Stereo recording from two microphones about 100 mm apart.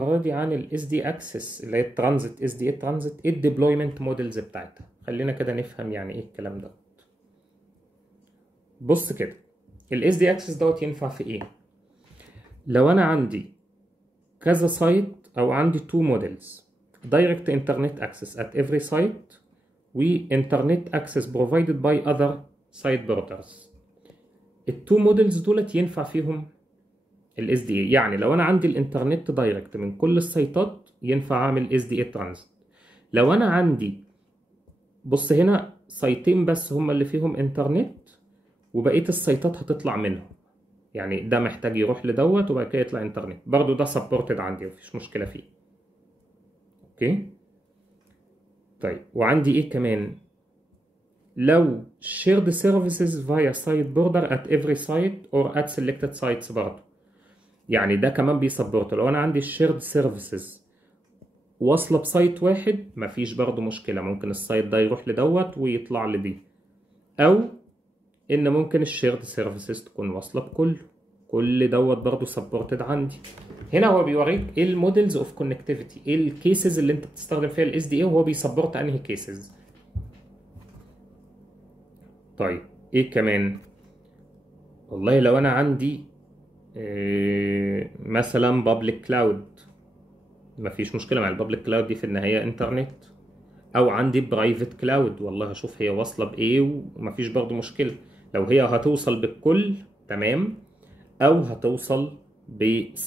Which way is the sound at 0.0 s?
15° right (ahead or behind).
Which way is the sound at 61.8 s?
20° right (ahead or behind).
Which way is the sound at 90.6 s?
15° right (ahead or behind).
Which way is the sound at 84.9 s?
10° right (ahead or behind).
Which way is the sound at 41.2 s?
15° right (ahead or behind).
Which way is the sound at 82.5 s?
15° right (ahead or behind).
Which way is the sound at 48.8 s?
15° right (ahead or behind).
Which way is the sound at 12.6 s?
10° right (ahead or behind).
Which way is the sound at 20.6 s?
15° right (ahead or behind).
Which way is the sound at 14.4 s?
15° right (ahead or behind).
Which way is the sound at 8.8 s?
20° right (ahead or behind).